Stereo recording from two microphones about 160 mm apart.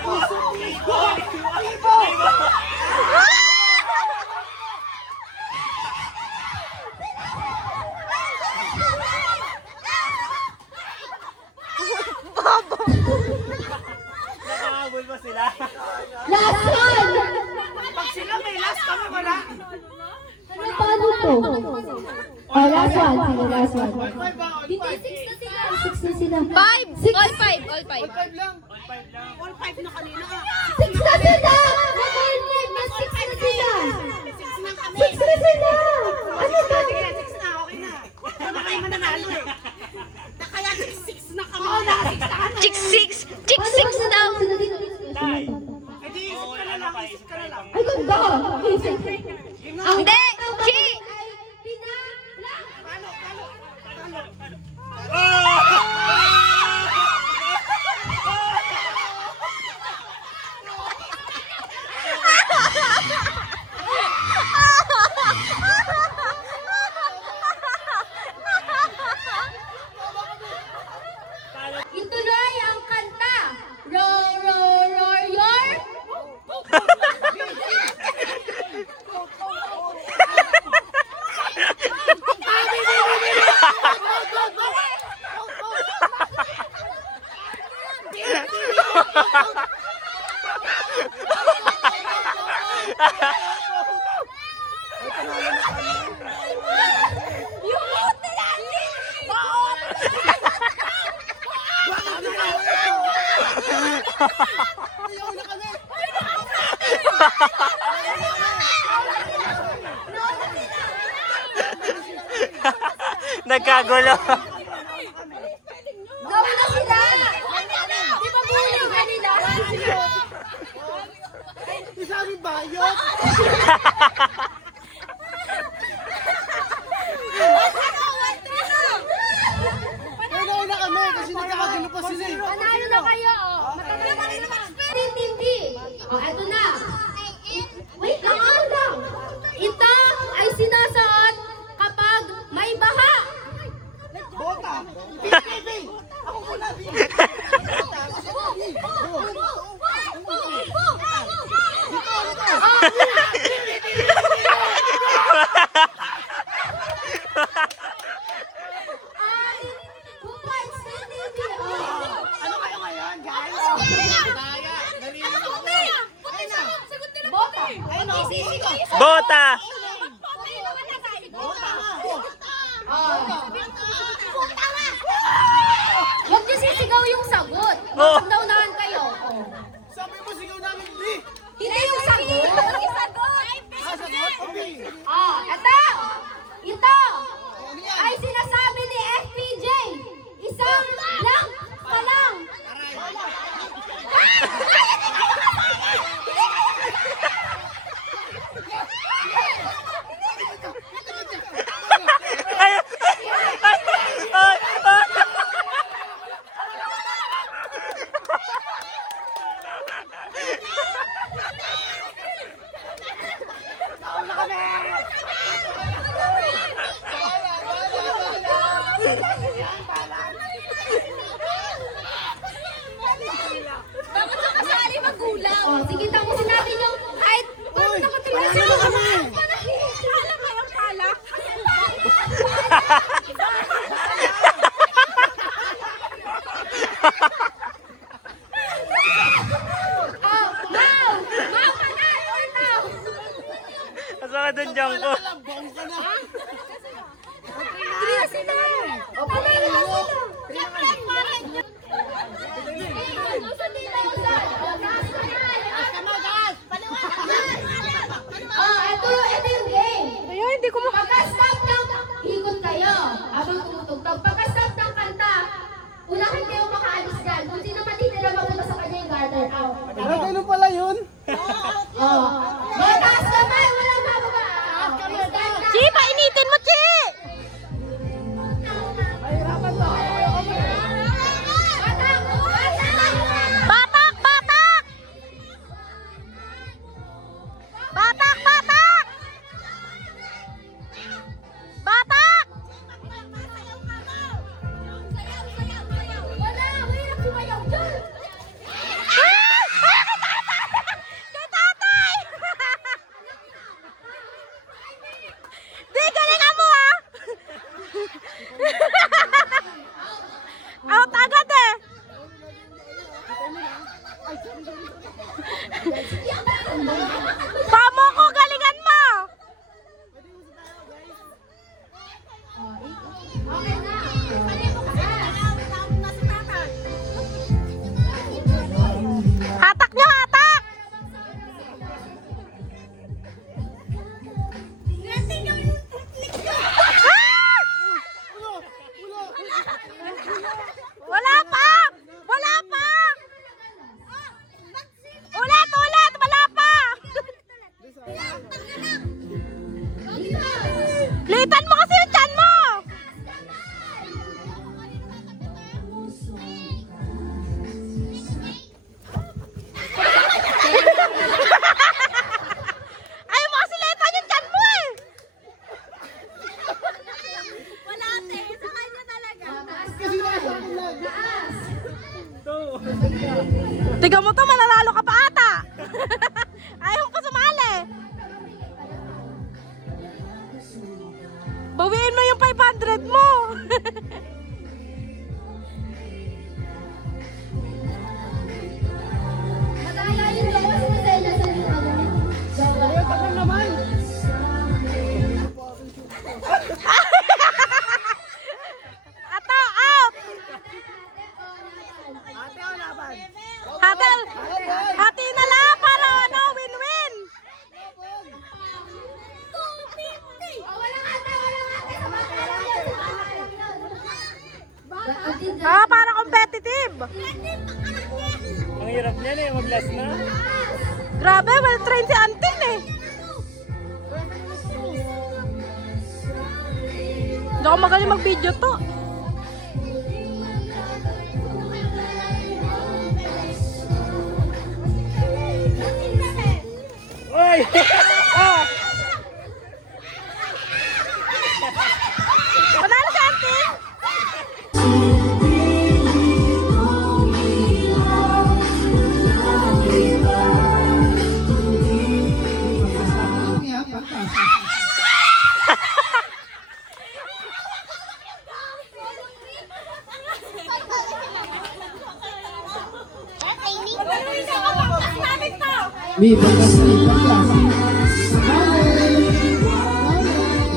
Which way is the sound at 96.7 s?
30° right (ahead or behind).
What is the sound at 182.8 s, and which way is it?
Chatter, 75° right (ahead or behind).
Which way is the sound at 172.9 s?
65° right (ahead or behind).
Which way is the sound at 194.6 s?
60° right (ahead or behind).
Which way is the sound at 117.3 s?
75° right (ahead or behind).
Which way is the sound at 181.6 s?
70° right (ahead or behind).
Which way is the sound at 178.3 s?
70° right (ahead or behind).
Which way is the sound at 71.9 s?
70° right (ahead or behind).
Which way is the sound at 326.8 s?
70° right (ahead or behind).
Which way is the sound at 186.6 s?
70° right (ahead or behind).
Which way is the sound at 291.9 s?
25° right (ahead or behind).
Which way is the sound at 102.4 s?
70° right (ahead or behind).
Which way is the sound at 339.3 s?
90° right.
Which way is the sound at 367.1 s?
75° right (ahead or behind).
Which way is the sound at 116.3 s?
65° right (ahead or behind).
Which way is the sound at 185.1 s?
60° right (ahead or behind).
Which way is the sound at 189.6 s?
40° right (ahead or behind).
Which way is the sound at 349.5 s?
70° right (ahead or behind).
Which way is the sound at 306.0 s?
20° right (ahead or behind).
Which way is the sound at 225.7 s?
50° right (ahead or behind).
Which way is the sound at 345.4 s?
10° right (ahead or behind).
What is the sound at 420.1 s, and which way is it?
Children playing, 70° right (ahead or behind).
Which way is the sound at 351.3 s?
10° right (ahead or behind).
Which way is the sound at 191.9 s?
35° right (ahead or behind).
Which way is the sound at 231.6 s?
70° right (ahead or behind).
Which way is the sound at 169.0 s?
5° left (ahead or behind).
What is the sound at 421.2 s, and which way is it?
Speech, 25° right (ahead or behind).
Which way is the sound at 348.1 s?
60° left (ahead or behind).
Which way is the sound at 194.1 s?
75° right (ahead or behind).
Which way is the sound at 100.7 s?
70° right (ahead or behind).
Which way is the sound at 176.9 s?
70° right (ahead or behind).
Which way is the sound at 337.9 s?
80° right.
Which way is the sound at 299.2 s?
25° right (ahead or behind).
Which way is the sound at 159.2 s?
60° right (ahead or behind).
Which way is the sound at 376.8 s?
25° right (ahead or behind).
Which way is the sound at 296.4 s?
75° right (ahead or behind).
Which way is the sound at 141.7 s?
60° right (ahead or behind).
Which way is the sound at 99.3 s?
50° right (ahead or behind).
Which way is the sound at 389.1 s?
70° right (ahead or behind).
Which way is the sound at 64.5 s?
15° right (ahead or behind).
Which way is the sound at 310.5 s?
15° right (ahead or behind).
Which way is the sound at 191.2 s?
45° right (ahead or behind).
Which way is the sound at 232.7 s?
5° right (ahead or behind).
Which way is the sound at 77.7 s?
75° right (ahead or behind).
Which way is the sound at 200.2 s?
70° right (ahead or behind).